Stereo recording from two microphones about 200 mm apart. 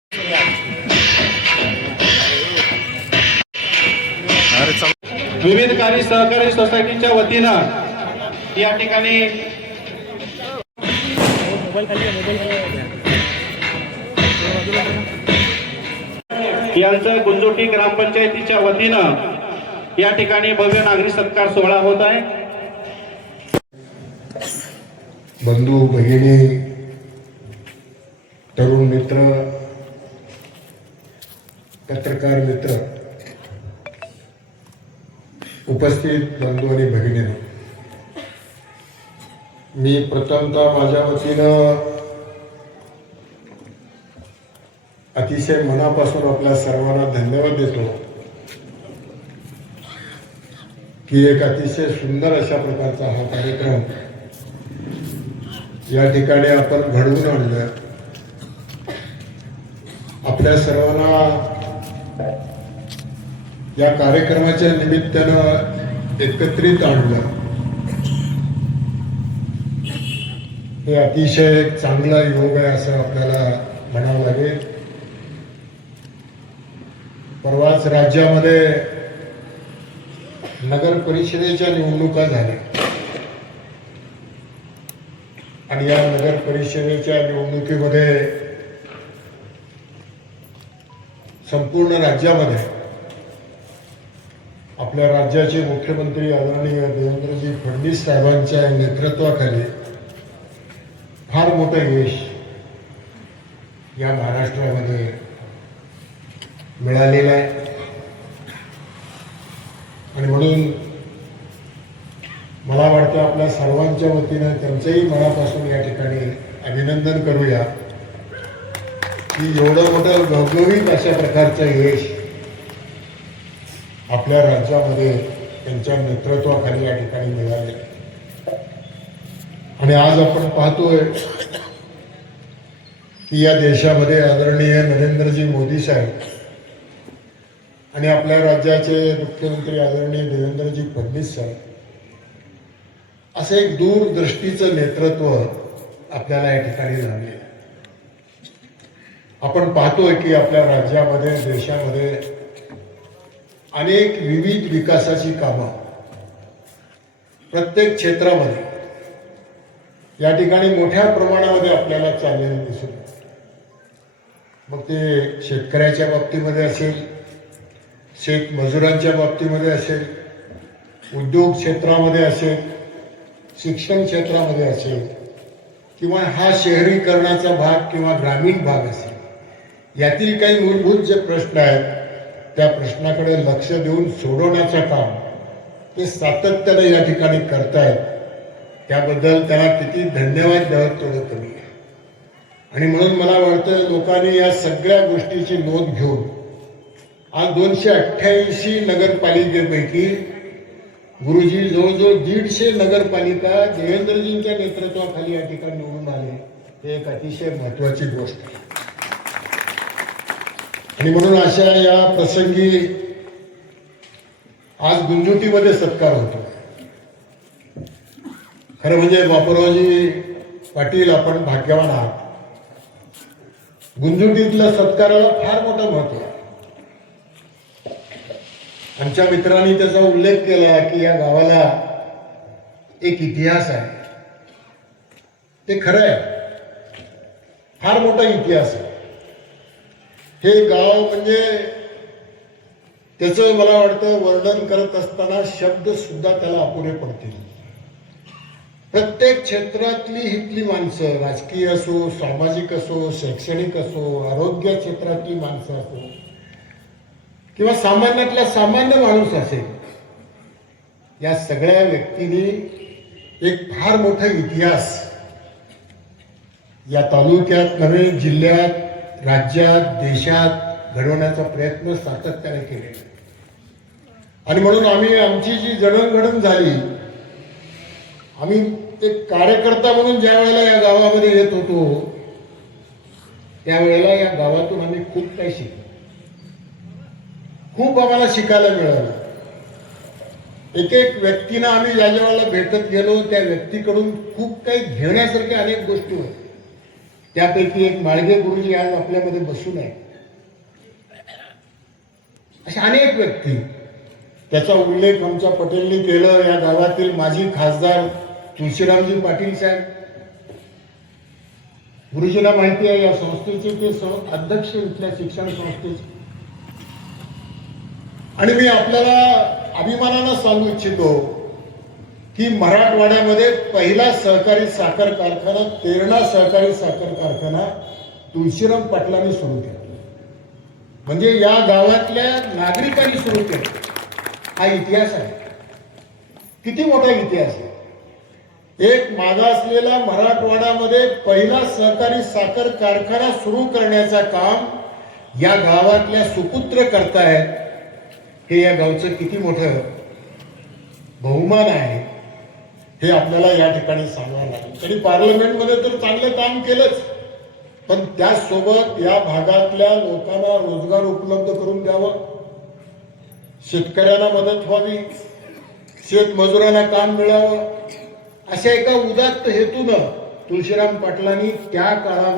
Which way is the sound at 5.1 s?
35° left (ahead or behind).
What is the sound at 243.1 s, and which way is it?
A man's voice, 45° left (ahead or behind).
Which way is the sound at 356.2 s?
45° left (ahead or behind).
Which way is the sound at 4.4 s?
40° left (ahead or behind).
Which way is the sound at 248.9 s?
45° left (ahead or behind).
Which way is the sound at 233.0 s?
50° left (ahead or behind).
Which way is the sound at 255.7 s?
45° left (ahead or behind).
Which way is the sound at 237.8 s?
45° left (ahead or behind).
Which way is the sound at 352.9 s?
40° left (ahead or behind).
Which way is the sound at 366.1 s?
45° left (ahead or behind).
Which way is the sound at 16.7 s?
30° left (ahead or behind).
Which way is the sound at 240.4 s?
45° left (ahead or behind).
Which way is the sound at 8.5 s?
35° left (ahead or behind).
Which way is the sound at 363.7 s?
45° left (ahead or behind).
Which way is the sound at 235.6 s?
50° left (ahead or behind).